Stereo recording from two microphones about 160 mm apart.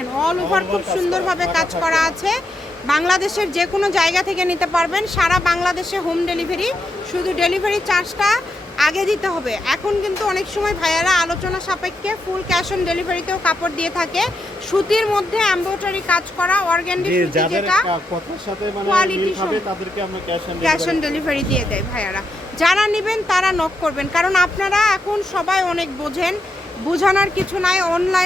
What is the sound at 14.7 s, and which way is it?
Speech, 5° left (ahead or behind).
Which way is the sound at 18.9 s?
5° left (ahead or behind).